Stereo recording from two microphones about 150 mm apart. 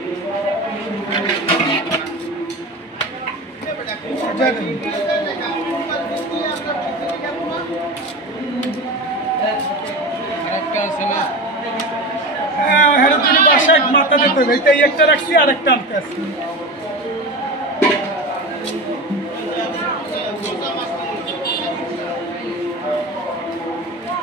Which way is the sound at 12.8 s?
65° left (ahead or behind).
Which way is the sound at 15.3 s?
65° left (ahead or behind).